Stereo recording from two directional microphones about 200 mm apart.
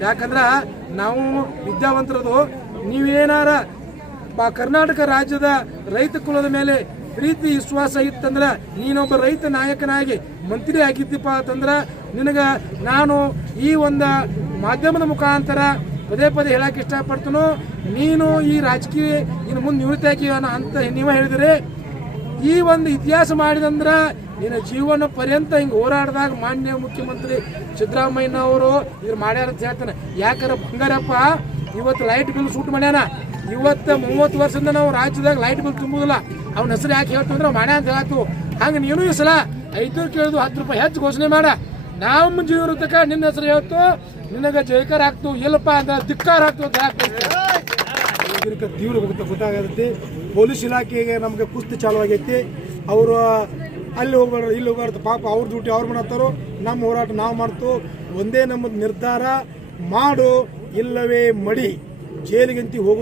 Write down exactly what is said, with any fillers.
ಯಾಕಂದ್ರೆ ನಾವು ವಿದ್ಯಾವಂತರದು ನೀವೇನಾರ ಕರ್ನಾಟಕ ರಾಜ್ಯದ ರೈತ ಕುಲದ ಮೇಲೆ ಪ್ರೀತಿ ವಿಶ್ವಾಸ ಇತ್ತಂದ್ರೆ ನೀನೊಬ್ಬ ರೈತ ನಾಯಕನಾಗಿ ಮಂತ್ರಿ ಆಗಿದ್ದೀಪ ಅಂತಂದ್ರೆ ನಿನಗೆ ನಾನು ಈ ಒಂದು ಮಾಧ್ಯಮದ ಮುಖಾಂತರ ಪದೇ ಪದೇ ಹೇಳಕ್ಕೆ ಇಷ್ಟಪಡ್ತೀನೋ, ನೀನು ಈ ರಾಜಕೀಯ ಇನ್ನು ಮುಂದೆ ನಿವೃತ್ತಿ ಆಗಿವ ಅಂತ ನೀವು ಹೇಳಿದ್ರಿ. ಈ ಒಂದು ಇತಿಹಾಸ ಮಾಡಿದಂದ್ರೆ ನಿನ್ನ ಜೀವನ ಪರ್ಯಂತ ಹಿಂಗೆ ಹೋರಾಡಿದಾಗ ಮಾನ್ಯ ಮುಖ್ಯಮಂತ್ರಿ ಸಿದ್ದರಾಮಯ್ಯನವರು ಇದ್ರ ಮಾಡ್ಯಾರ ಅಂತ ಹೇಳ್ತಾನೆ. ಯಾಕಂದ್ರೆ ಬಂಗಾರಪ್ಪ ಇವತ್ತು ಲೈಟ್ ಬಿಲ್ ಸೂಟ್ ಮಾಡ್ಯಾನ. ಇವತ್ತು ಮೂವತ್ತು ವರ್ಷದಿಂದ ನಾವು ರಾಜ್ಯದಾಗ ಲೈಟ್ ಬಿಲ್ ತುಂಬುದಿಲ್ಲ. ಅವ್ನ ಹೆಸರು ಯಾಕೆ ಹೇಳ್ತು ಅಂದ್ರೆ ಮಾಡ್ಯ ಅಂತ ಹೇಳತ್ತು. ಹಂಗೆ ನೀನು ಈ ಸಲ ಐದು ಕೇಳಿದು ಹತ್ತು ರೂಪಾಯಿ ಹೆಚ್ಚು ಘೋಷಣೆ ಮಾಡ. ನಮ್ಮ ಜೀವನದಕ್ಕ ನಿನ್ನ ಹೆಸರು ಹೇಳ್ತು, ನಿನಗೆ ಜೈಕಾರ ಆಗ್ತು ಇಲ್ಲಪ್ಪ ಅಂತ ಧಿಕ್ಕಾರ ಆಗ್ತು ಅಂತ ಹಾಕ್ತೈತೆ. ತೀವ್ರ ಗೊತ್ತಾಗತ್ತೆ. ಪೊಲೀಸ್ ಇಲಾಖೆಗೆ ನಮಗೆ ಕುಸ್ತಿ ಚಾಲು ಆಗೈತಿ. ಅವರು ಅಲ್ಲಿ ಹೋಗ್ಬಾರ್ದು ಇಲ್ಲಿ ಹೋಗ್ಬಾರ್ದು, ಪಾಪ ಅವ್ರ ಡ್ಯೂಟಿ ಅವ್ರು ಮಾಡತ್ತಾರೋ, ನಮ್ಮ ಹೋರಾಟ ನಾವು ಮಾಡ್ತು. ಒಂದೇ ನಮ್ಮದು ನಿರ್ಧಾರ, ಮಾಡು ಇಲ್ಲವೇ ಮಡಿ, ಜೈಲಿಗಂತಿ ಹೋಗು.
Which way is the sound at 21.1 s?
20° left (ahead or behind).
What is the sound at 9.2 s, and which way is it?
Speech, 20° left (ahead or behind).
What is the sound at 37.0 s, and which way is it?
A man's voice, 20° left (ahead or behind).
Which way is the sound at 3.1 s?
20° left (ahead or behind).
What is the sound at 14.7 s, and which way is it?
Speech, 20° left (ahead or behind).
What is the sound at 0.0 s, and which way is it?
Speech, 20° left (ahead or behind).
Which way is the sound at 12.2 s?
20° left (ahead or behind).